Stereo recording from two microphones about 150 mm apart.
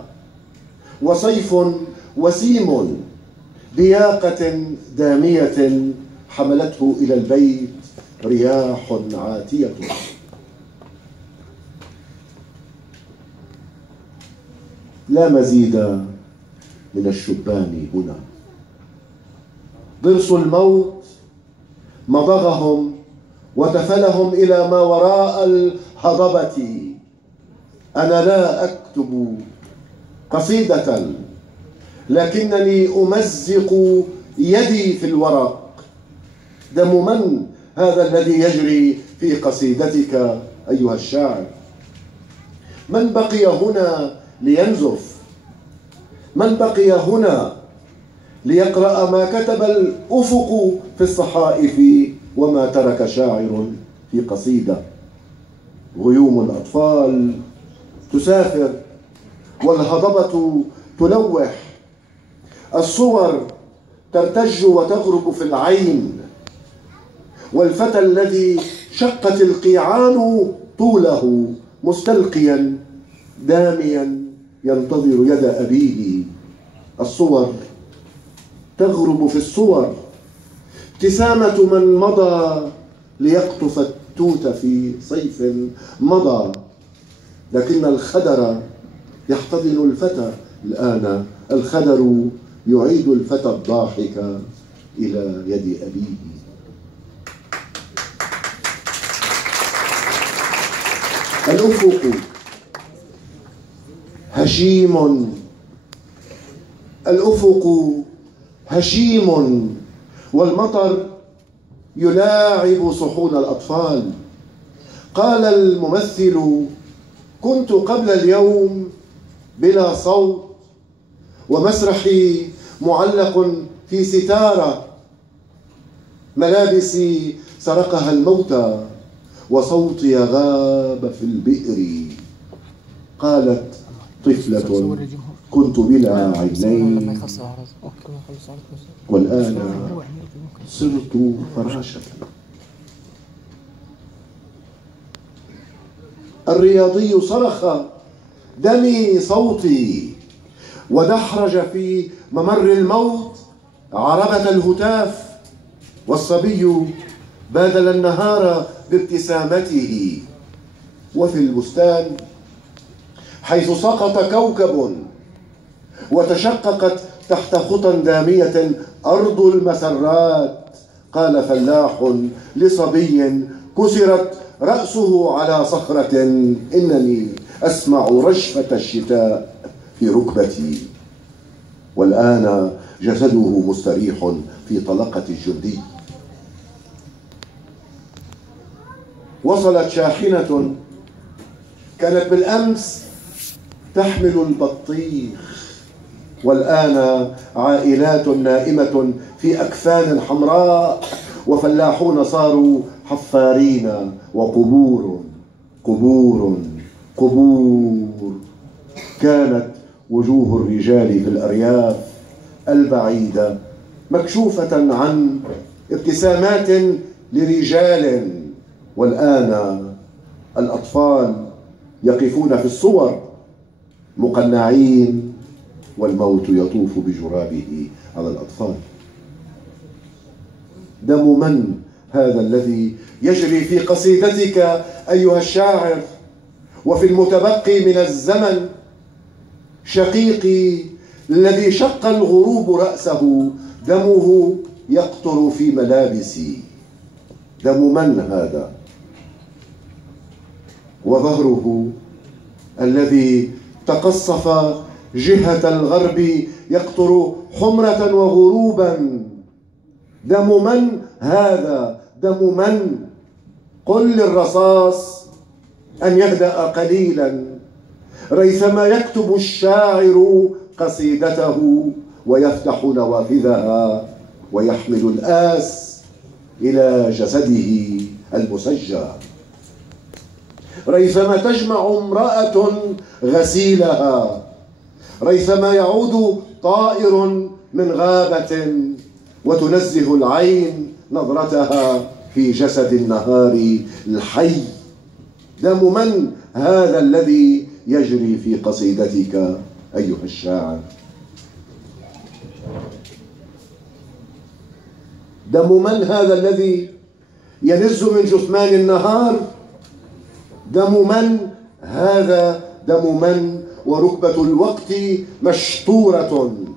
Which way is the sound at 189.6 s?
5° left (ahead or behind).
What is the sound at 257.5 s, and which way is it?
Speech, 15° left (ahead or behind).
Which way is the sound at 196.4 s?
15° left (ahead or behind).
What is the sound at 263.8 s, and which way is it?
Speech, 15° left (ahead or behind).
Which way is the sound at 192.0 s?
20° left (ahead or behind).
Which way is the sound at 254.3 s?
15° left (ahead or behind).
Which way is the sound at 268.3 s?
10° left (ahead or behind).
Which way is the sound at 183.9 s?
20° left (ahead or behind).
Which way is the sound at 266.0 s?
10° left (ahead or behind).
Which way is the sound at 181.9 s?
15° left (ahead or behind).